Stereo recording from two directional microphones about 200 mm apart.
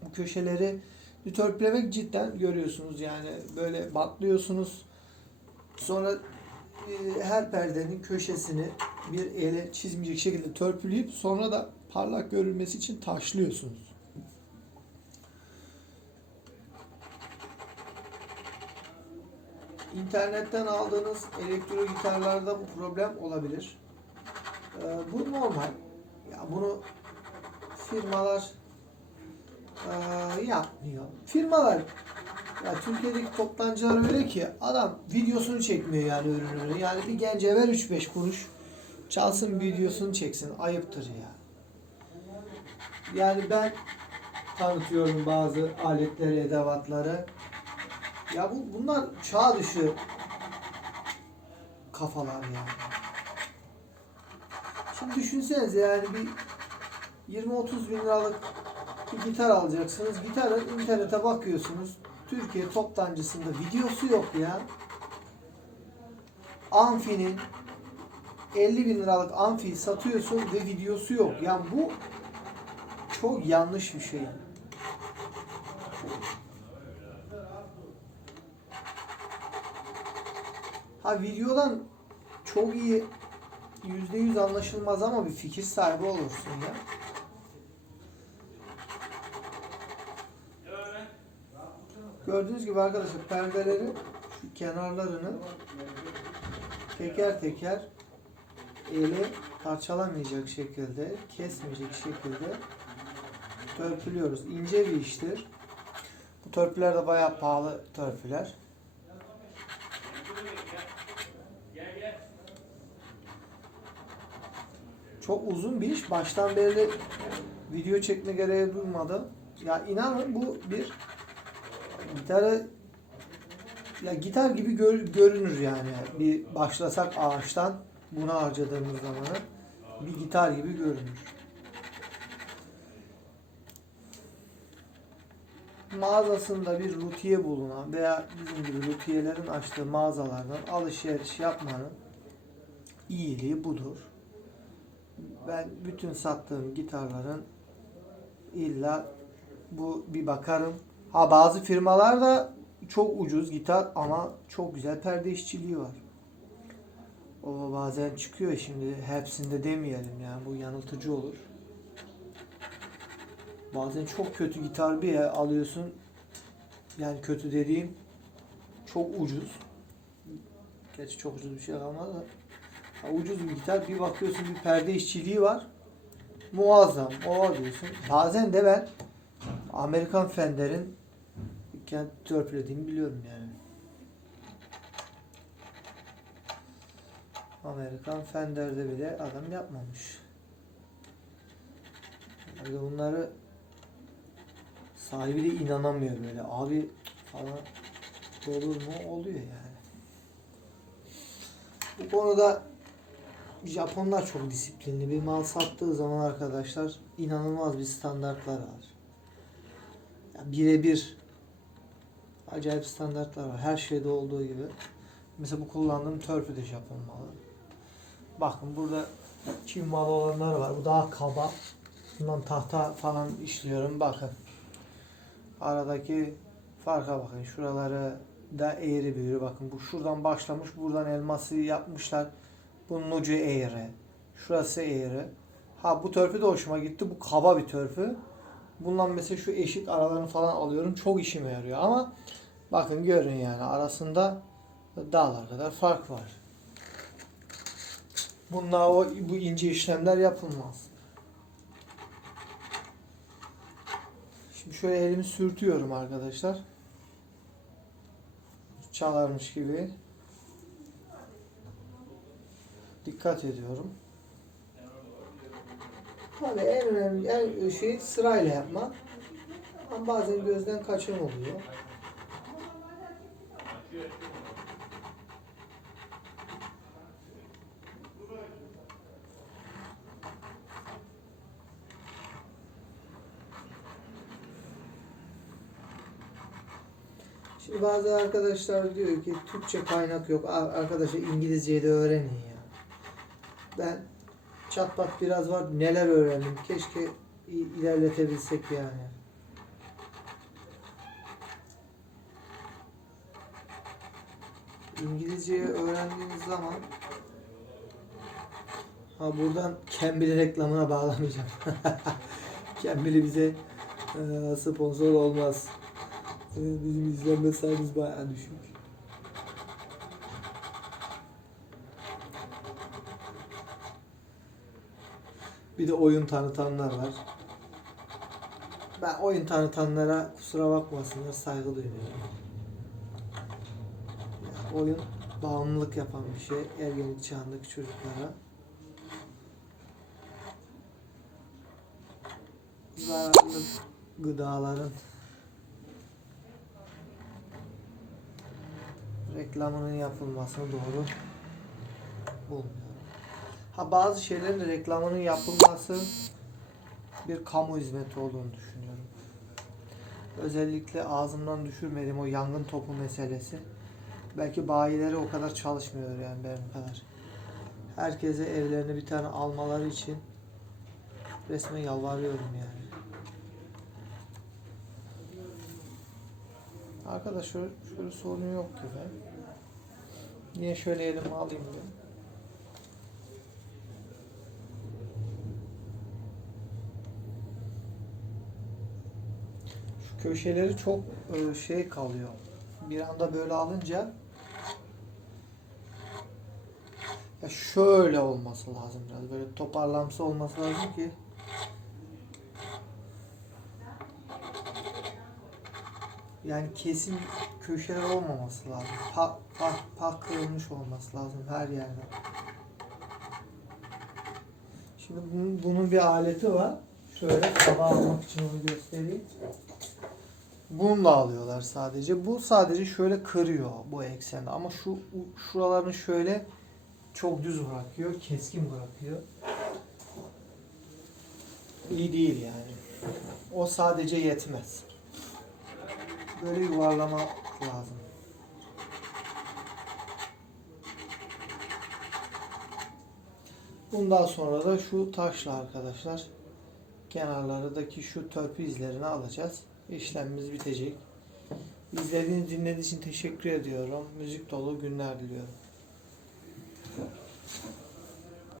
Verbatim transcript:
Bu köşeleri törpülemek cidden görüyorsunuz yani böyle batlıyorsunuz. Sonra e, her perdenin köşesini bir ele çizmeyecek şekilde törpüleyip sonra da parlak görülmesi için taşlıyorsunuz. İnternetten aldığınız elektro gitarlarda bu problem olabilir. Ee, bu normal. Ya bunu firmalar e, yapmıyor. Firmalar ya Türkiye'deki toptancılar öyle ki adam videosunu çekmiyor yani ürününü. Yani bir gence ver üç beş kuruş çalsın videosunu çeksin. Ayıptır ya. Yani ben tanıtıyorum bazı aletleri, edevatları. Ya bu, bunlar çağ dışı kafalar yani. Şimdi düşünsenize yani bir yirmi otuz bin liralık bir gitar alacaksınız. Gitarın internete bakıyorsunuz. Türkiye toptancısında videosu yok ya. Amfi'nin elli bin liralık amfi satıyorsun ve videosu yok. Yani bu çok yanlış bir şey. Ha videodan çok iyi yüzde yüz anlaşılmaz ama bir fikir sahibi olursun ya. Gördüğünüz gibi arkadaşlar perdeleri şu kenarlarını teker teker eli parçalamayacak şekilde, kesmeyecek şekilde törpülüyoruz. İnce bir iştir. Bu törpüler de bayağı pahalı törpüler. Çok uzun bir iş. Baştan beri video çekme gereği duymadı. Ya inanın bu bir gitarı ya gitar gibi gör, görünür yani. Bir başlasak ağaçtan buna harcadığımız zaman bir gitar gibi görünür. Mağazasında bir luthiye bulunan veya bizim gibi luthiyelerin açtığı mağazalardan alışveriş yapmanın iyiliği budur. Ben bütün sattığım gitarların illa bu bir bakarım. Ha bazı firmalar da çok ucuz gitar ama çok güzel perde işçiliği var. O bazen çıkıyor, şimdi hepsinde demeyelim yani bu yanıltıcı olur. Bazen çok kötü gitar bir alıyorsun. Yani kötü dediğim çok ucuz. Gerçi çok ucuz bir şey ama da ha, ucuz bir gitar, bir bakıyorsun bir perde işçiliği var. Muazzam. O diyorsun. Bazen de ben Amerikan Fender'in kendi törpülediğimi biliyorum yani. Amerikan Fender'de bile adam yapmamış. Yani bunları sahibi de inanamıyor böyle. Abi falan olur mu? Oluyor yani. Bu konuda Japonlar çok disiplinli. Bir mal sattığı zaman arkadaşlar inanılmaz bir standartlar var. Yani birebir acayip standartlar var. Her şeyde olduğu gibi. Mesela bu kullandığım törpü de Japon malı. Bakın burada Çin malı olanlar var. Bu daha kaba. Bundan tahta falan işliyorum. Bakın. Aradaki farka bakın. Şuraları da eğri büğrü. Bakın bu şuradan başlamış. Buradan elması yapmışlar. Bunun ucu eğri. Şurası eğri. Ha bu törpü de hoşuma gitti. Bu kaba bir törpü. Bundan mesela şu eşik aralarını falan alıyorum. Çok işime yarıyor ama bakın görün yani arasında dağlar kadar fark var. Bununla o bu ince işlemler yapılmaz. Şimdi şöyle elimi sürtüyorum arkadaşlar. Çalarmış gibi. Dikkat ediyorum. Tabii en önemli en şey sırayla yapmak. Ama bazen gözden kaçan oluyor. Şimdi bazı arkadaşlar diyor ki Türkçe kaynak yok. Arkadaşlar İngilizceyi de öğrenin ya. Ben çat pat biraz var. Neler öğrendim. Keşke ilerletebilsek yani. İngilizceyi öğrendiğiniz zaman ha buradan Cambly reklamına bağlamayacağım. Cambly bize e, sponsor olmaz. E, bizim izlenme sayımız bayağı düşük. Bir de oyun tanıtanlar var. Ben oyun tanıtanlara kusura bakmasınlar, saygı duyuyorum. Yani oyun bağımlılık yapan bir şey ergenlik çağındaki çocuklara. Zararlı gıdaların reklamının yapılmasını doğru bulmuyorum. Ha bazı şeylerin de reklamının yapılması bir kamu hizmeti olduğunu düşünüyorum. Özellikle ağzımdan düşürmediğim o yangın topu meselesi. Belki bayileri o kadar çalışmıyor yani benim kadar. Herkese evlerine bir tane almaları için resmen yalvarıyorum yani. Arkadaşlar şöyle sorun yok gibi. Niye şöyle elime alayım diyorum. Köşeleri çok şey kalıyor. Bir anda böyle alınca ya şöyle olması lazım biraz. Böyle toparlamsı olması lazım ki yani kesin köşeler olmaması lazım. Pak pak pak kırılmış olması lazım her yerde. Şimdi bunun, bunun bir aleti var. Şöyle kaba almak için onu göstereyim. Bununla alıyorlar sadece. Bu sadece şöyle kırıyor bu ekseni. Ama şu şuralarını şöyle çok düz bırakıyor. Keskin bırakıyor. İyi değil yani. O sadece yetmez. Böyle yuvarlama lazım. Bundan sonra da şu taşla arkadaşlar kenarlardaki şu törpü izlerini alacağız. İşlemimiz bitecek. İzlediğiniz, dinlediğiniz için teşekkür ediyorum. Müzik dolu günler diliyorum.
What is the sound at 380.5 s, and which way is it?
Speech, 25° right (ahead or behind).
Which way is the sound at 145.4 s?
10° right (ahead or behind).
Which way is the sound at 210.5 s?
Centre (ahead or behind).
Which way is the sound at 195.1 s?
5° right (ahead or behind).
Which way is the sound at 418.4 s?
5° right (ahead or behind).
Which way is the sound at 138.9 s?
10° right (ahead or behind).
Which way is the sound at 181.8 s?
10° right (ahead or behind).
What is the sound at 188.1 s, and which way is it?
Speech, 5° right (ahead or behind).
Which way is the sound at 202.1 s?
Centre (ahead or behind).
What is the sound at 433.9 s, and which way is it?
Speech, 20° right (ahead or behind).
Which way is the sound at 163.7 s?
10° right (ahead or behind).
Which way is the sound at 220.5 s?
20° left (ahead or behind).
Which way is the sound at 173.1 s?
5° right (ahead or behind).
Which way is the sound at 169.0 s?
5° left (ahead or behind).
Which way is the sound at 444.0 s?
35° right (ahead or behind).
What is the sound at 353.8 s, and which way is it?
Speech, 5° right (ahead or behind).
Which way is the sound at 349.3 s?
15° right (ahead or behind).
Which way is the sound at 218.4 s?
10° right (ahead or behind).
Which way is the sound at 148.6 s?
10° right (ahead or behind).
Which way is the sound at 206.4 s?
Centre (ahead or behind).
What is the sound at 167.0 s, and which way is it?
Speech, centre (ahead or behind).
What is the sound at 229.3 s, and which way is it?
Speech, 10° right (ahead or behind).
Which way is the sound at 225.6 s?
10° right (ahead or behind).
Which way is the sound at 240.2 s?
25° right (ahead or behind).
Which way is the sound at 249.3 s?
35° right (ahead or behind).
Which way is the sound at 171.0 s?
5° right (ahead or behind).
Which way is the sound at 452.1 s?
35° right (ahead or behind).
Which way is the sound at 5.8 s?
15° right (ahead or behind).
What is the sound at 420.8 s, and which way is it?
Speech, 20° right (ahead or behind).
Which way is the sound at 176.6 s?
5° right (ahead or behind).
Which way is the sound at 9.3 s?
15° right (ahead or behind).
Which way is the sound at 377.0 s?
20° right (ahead or behind).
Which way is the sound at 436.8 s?
15° right (ahead or behind).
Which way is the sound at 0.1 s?
20° right (ahead or behind).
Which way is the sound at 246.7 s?
50° left (ahead or behind).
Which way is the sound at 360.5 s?
10° right (ahead or behind).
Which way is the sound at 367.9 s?
5° right (ahead or behind).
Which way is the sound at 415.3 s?
35° right (ahead or behind).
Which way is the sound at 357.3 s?
10° right (ahead or behind).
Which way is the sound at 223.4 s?
25° right (ahead or behind).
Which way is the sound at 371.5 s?
5° right (ahead or behind).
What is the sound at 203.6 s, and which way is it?
Speech, centre (ahead or behind).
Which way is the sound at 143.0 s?
10° right (ahead or behind).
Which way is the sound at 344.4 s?
5° right (ahead or behind).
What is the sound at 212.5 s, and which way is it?
Speech, centre (ahead or behind).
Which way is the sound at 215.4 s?
Centre (ahead or behind).